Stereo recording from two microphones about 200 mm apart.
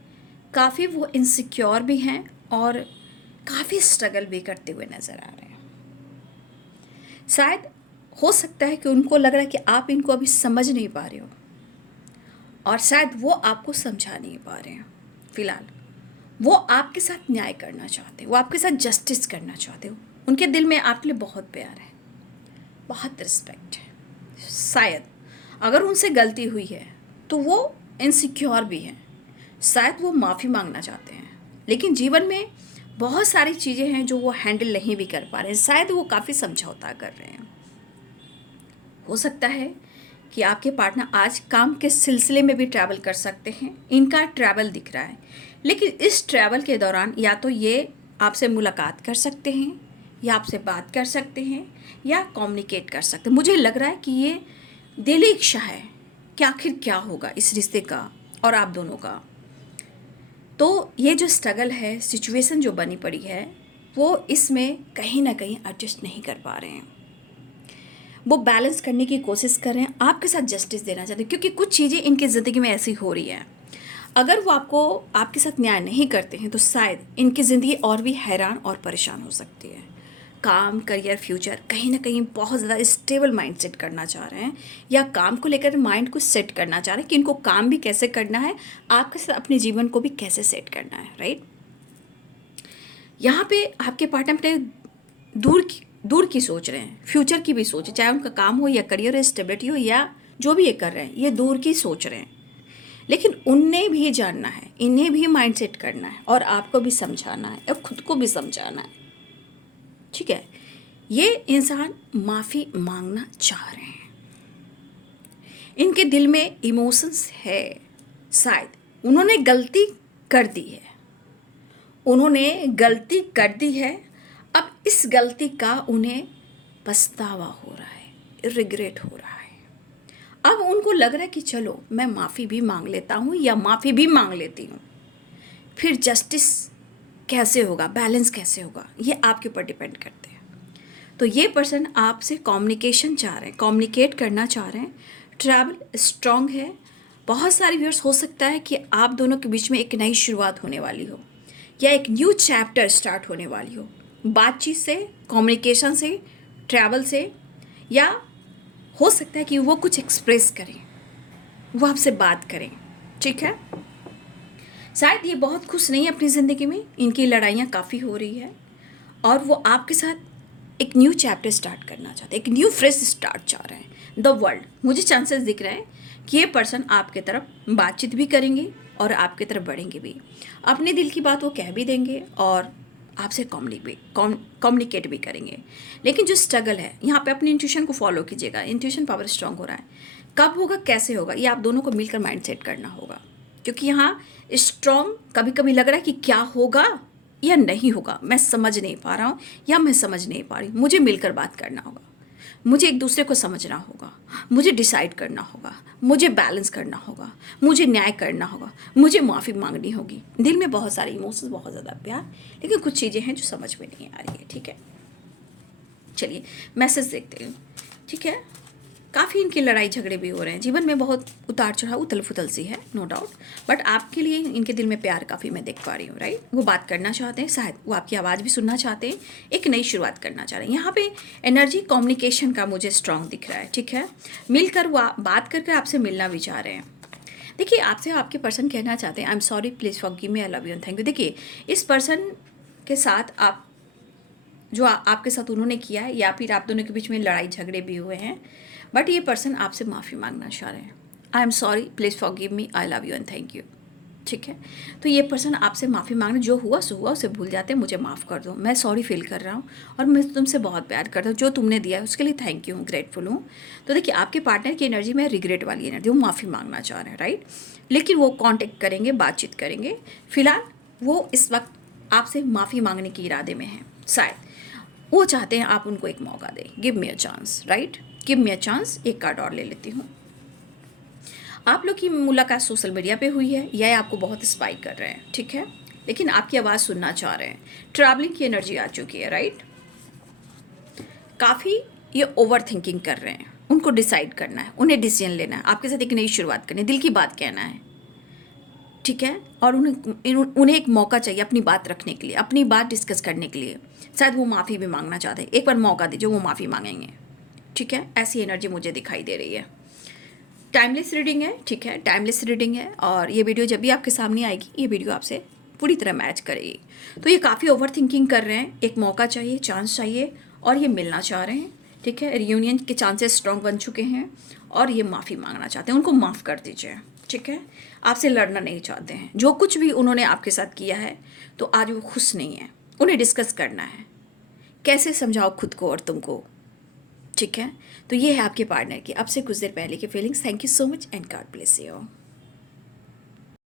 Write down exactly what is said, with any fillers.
काफ़ी वो इनसिक्योर भी हैं और काफ़ी स्ट्रगल भी करते हुए नज़र आ रहे हैं। शायद हो सकता है कि उनको लग रहा है कि आप इनको अभी समझ नहीं पा रहे हो, और शायद वो आपको समझा नहीं पा रहे हैं। फ़िलहाल वो आपके साथ न्याय करना चाहते हैं, वो आपके साथ जस्टिस करना चाहते हो। उनके दिल में आपके लिए बहुत प्यार है, बहुत रिस्पेक्ट है। शायद अगर उनसे गलती हुई है तो वो इनसिक्योर भी हैं, शायद वो माफ़ी मांगना चाहते हैं, लेकिन जीवन में बहुत सारी चीज़ें हैं जो वो हैंडल नहीं भी कर पा रहे हैं। शायद वो काफ़ी समझौता कर रहे हैं। हो सकता है कि आपके पार्टनर आज काम के सिलसिले में भी ट्रैवल कर सकते हैं। इनका ट्रैवल दिख रहा है, लेकिन इस ट्रैवल के दौरान या तो ये आपसे मुलाकात कर सकते हैं, या आपसे बात कर सकते हैं, या कम्युनिकेट कर सकते हैं। मुझे लग रहा है कि ये दिली इच्छा है कि आखिर क्या होगा इस रिश्ते का और आप दोनों का। तो ये जो स्ट्रगल है, सिचुएशन जो बनी पड़ी है, वो इसमें कहीं ना कहीं एडजस्ट नहीं कर पा रहे हैं। वो बैलेंस करने की कोशिश कर रहे हैं, आपके साथ जस्टिस देना चाहते हैं, क्योंकि कुछ चीज़ें इनकी ज़िंदगी में ऐसी हो रही हैं। अगर वो आपको आपके साथ न्याय नहीं करते हैं तो शायद इनकी ज़िंदगी और भी हैरान और परेशान हो सकती है। काम, करियर, फ्यूचर कहीं ना कहीं बहुत ज़्यादा स्टेबल माइंड सेट करना चाह रहे हैं, या काम को लेकर माइंड को सेट करना चाह रहे हैं कि इनको काम भी कैसे करना है, आपके साथ अपने जीवन को भी कैसे सेट करना है। राइट, यहाँ पे आपके पार्टनर अपने दूर की दूर की सोच रहे हैं, फ्यूचर की भी सोच है, चाहे उनका काम हो या करियर हो, स्टेबिलिटी हो, या जो भी ये कर रहे हैं, ये दूर की सोच रहे हैं। लेकिन उन्हें भी जानना है, इन्हें भी माइंड सेट करना है, और आपको भी समझाना है, और खुद को भी समझाना है। ठीक है, ये इंसान माफ़ी मांगना चाह रहे हैं। इनके दिल में इमोशंस है, शायद उन्होंने गलती कर दी है, उन्होंने गलती कर दी है। अब इस गलती का उन्हें पछतावा हो रहा है, रिग्रेट हो रहा है। अब उनको लग रहा है कि चलो मैं माफ़ी भी मांग लेता हूँ, या माफ़ी भी मांग लेती हूँ, फिर जस्टिस कैसे होगा, बैलेंस कैसे होगा, ये आपके ऊपर डिपेंड करते हैं। तो ये पर्सन आपसे कम्युनिकेशन चाह रहे हैं, कम्युनिकेट करना चाह रहे हैं। ट्रैवल स्ट्रॉन्ग है। बहुत सारी व्यूअर्स, हो सकता है कि आप दोनों के बीच में एक नई शुरुआत होने वाली हो, या एक न्यू चैप्टर स्टार्ट होने वाली हो, बातचीत से, कम्युनिकेशन से, ट्रैवल से, या हो सकता है कि वो कुछ एक्सप्रेस करें, वो आपसे बात करें। ठीक है, शायद ये बहुत खुश नहीं है अपनी ज़िंदगी में, इनकी लड़ाइयाँ काफ़ी हो रही है, और वो आपके साथ एक न्यू चैप्टर स्टार्ट करना चाहते हैं, एक न्यू फ्रेश स्टार्ट चाह रहे हैं। द वर्ल्ड, मुझे चांसेस दिख रहे हैं कि ये पर्सन आपके तरफ बातचीत भी करेंगे और आपके तरफ बढ़ेंगे भी, अपने दिल की बात वो कह भी देंगे और आपसे कम्युनिकेट भी करेंगे। लेकिन जो स्ट्रगल है, यहाँ पे अपनी इंट्यूशन को फॉलो कीजिएगा। इंट्यूशन पावर स्ट्रांग हो रहा है। कब होगा, कैसे होगा, ये आप दोनों को मिलकर माइंड सेट करना होगा, क्योंकि यहाँ स्ट्रॉन्ग कभी कभी लग रहा है कि क्या होगा या नहीं होगा, मैं समझ नहीं पा रहा हूँ या मैं समझ नहीं पा रही हूँ, मुझे मिलकर बात करना होगा, मुझे एक दूसरे को समझना होगा, मुझे डिसाइड करना होगा, मुझे बैलेंस करना होगा, मुझे न्याय करना होगा, मुझे माफ़ी मांगनी होगी। दिल में बहुत सारे इमोशंस, बहुत ज़्यादा प्यार, लेकिन कुछ चीज़ें हैं जो समझ में नहीं आ रही है। ठीक है, चलिए मैसेज देखते हैं। ठीक है, काफ़ी इनकी लड़ाई झगड़े भी हो रहे हैं, जीवन में बहुत उतार चढ़ाव, उथल फुथल सी है, नो डाउट, बट आपके लिए इनके दिल में प्यार काफ़ी मैं देख पा रही हूँ। राइट, वो बात करना चाहते हैं, शायद वो आपकी आवाज़ भी सुनना चाहते हैं, एक नई शुरुआत करना चाह रहे हैं। यहाँ पे एनर्जी कम्युनिकेशन का मुझे स्ट्रांग दिख रहा है। ठीक है, मिलकर वो बात करके आपसे मिलना भी चाह रहे हैं। देखिए, आपसे आपके पर्सन कहना चाहते हैं I am sorry, please forgive me, I love you and thank you. देखिए, इस पर्सन के साथ आप जो आ, आपके साथ उन्होंने किया है, या फिर आप दोनों के बीच में लड़ाई झगड़े भी हुए हैं, बट ये पर्सन आपसे माफ़ी मांगना चाह रहे हैं। I am sorry, please forgive me, I love you and thank you. ठीक है, तो ये पर्सन आपसे माफ़ी मांगना, जो हुआ सो हुआ, उसे भूल जाते हैं, मुझे माफ़ कर दो, मैं सॉरी फील कर रहा हूँ और मैं तुमसे बहुत प्यार करता हूँ, जो तुमने दिया है उसके लिए थैंक यू हूँ, ग्रेटफुल हूँ। तो देखिए, आपके पार्टनर की एनर्जी में रिग्रेट वाली एनर्जी, वो माफ़ी मांगना चाह रहे हैं। राइट, लेकिन वो कॉन्टेक्ट करेंगे, बातचीत करेंगे। फिलहाल वो इस वक्त आपसे माफ़ी मांगने के इरादे में हैं, शायद वो चाहते हैं आप उनको एक मौका दें, give me a chance. Right, give me a chance. एक कार्ड और ले लेती हूँ। आप लोग की मुलाकात सोशल मीडिया पे हुई है, या आपको बहुत स्पाई कर रहे हैं। ठीक है, लेकिन आपकी आवाज़ सुनना चाह रहे हैं। ट्रैवलिंग की एनर्जी आ चुकी है। राइट, काफ़ी ये ओवर थिंकिंग कर रहे हैं, उनको डिसाइड करना है, उन्हें डिसीजन लेना है, आपके साथ एक नई शुरुआत करनी है, दिल की बात कहना है। ठीक है, और उन्हें उन्हें एक मौका चाहिए अपनी बात रखने के लिए, अपनी बात डिस्कस करने के लिए। शायद वो माफ़ी भी मांगना चाहते हैं, एक बार मौका दीजिए, वो माफ़ी मांगेंगे। ठीक है, ऐसी एनर्जी मुझे दिखाई दे रही है। टाइमलेस रीडिंग है। ठीक है, टाइमलेस रीडिंग है, और ये वीडियो जब भी आपके सामने आएगी, ये वीडियो आपसे पूरी तरह मैच करेगी। तो ये काफ़ी ओवर थिंकिंग कर रहे हैं, एक मौका चाहिए, चांस चाहिए, और ये मिलना चाह रहे हैं। ठीक है, रियूनियन के चांसेस स्ट्रॉन्ग बन चुके हैं, और ये माफ़ी मांगना चाहते हैं, उनको माफ़ कर दीजिए। ठीक है, आपसे लड़ना नहीं चाहते हैं, जो कुछ भी उन्होंने आपके साथ किया है, तो आज वो खुश नहीं है, उन्हें डिस्कस करना है, कैसे समझाओ खुद को और तुमको। ठीक है, तो ये है आपके पार्टनर की अब से कुछ देर पहले की feelings. Thank you so much and God bless you.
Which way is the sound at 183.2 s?
45° left (ahead or behind).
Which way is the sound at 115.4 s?
40° left (ahead or behind).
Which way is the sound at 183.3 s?
50° left (ahead or behind).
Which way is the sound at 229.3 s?
50° left (ahead or behind).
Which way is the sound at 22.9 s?
40° left (ahead or behind).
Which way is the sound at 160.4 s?
45° left (ahead or behind).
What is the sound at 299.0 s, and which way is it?
A woman's voice, 50° left (ahead or behind).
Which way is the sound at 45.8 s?
50° left (ahead or behind).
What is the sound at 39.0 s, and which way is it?
A woman's voice, 50° left (ahead or behind).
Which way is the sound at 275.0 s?
50° left (ahead or behind).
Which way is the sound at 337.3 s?
45° left (ahead or behind).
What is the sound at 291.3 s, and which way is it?
A woman's voice, 45° left (ahead or behind).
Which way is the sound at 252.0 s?
50° left (ahead or behind).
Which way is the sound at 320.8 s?
55° left (ahead or behind).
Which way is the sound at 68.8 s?
30° left (ahead or behind).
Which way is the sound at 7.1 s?
45° left (ahead or behind).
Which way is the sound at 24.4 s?
45° left (ahead or behind).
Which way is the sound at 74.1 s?
35° left (ahead or behind).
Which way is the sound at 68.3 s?
40° left (ahead or behind).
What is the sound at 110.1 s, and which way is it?
A woman's voice, 30° left (ahead or behind).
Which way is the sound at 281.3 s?
50° left (ahead or behind).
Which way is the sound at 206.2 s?
45° left (ahead or behind).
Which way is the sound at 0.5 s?
50° left (ahead or behind).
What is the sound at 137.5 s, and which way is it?
Speech, 50° left (ahead or behind).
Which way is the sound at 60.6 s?
50° left (ahead or behind).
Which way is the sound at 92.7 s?
50° left (ahead or behind).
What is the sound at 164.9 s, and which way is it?
A woman's voice, 50° left (ahead or behind).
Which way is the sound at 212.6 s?
45° left (ahead or behind).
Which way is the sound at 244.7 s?
50° left (ahead or behind).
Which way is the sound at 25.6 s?
50° left (ahead or behind).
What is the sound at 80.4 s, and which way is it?
A woman's voice, 45° left (ahead or behind).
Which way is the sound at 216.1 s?
45° left (ahead or behind).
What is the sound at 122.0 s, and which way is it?
A woman's voice, 35° left (ahead or behind).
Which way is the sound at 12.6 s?
45° left (ahead or behind).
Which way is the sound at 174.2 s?
50° left (ahead or behind).